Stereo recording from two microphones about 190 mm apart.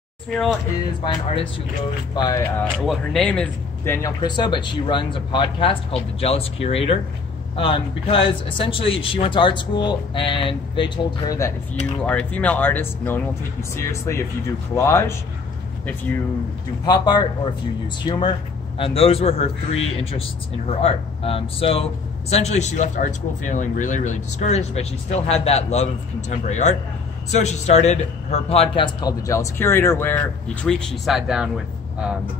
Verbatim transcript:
This mural is by an artist who goes by, uh, well, her name is Danielle Crisso, but she runs a podcast called The Jealous Curator. Um, because essentially she went to art school and they told her that if you are a female artist, no one will take you seriously if you do collage, if you do pop art, or if you use humor. And those were her three interests in her art. Um, so essentially she left art school feeling really, really discouraged, but she still had that love of contemporary art. So she started her podcast called The Jealous Curator, where each week she sat down with um,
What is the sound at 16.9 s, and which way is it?
A man's voice, 20° left (ahead or behind).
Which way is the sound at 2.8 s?
Centre (ahead or behind).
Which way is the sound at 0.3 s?
Centre (ahead or behind).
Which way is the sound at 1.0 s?
25° left (ahead or behind).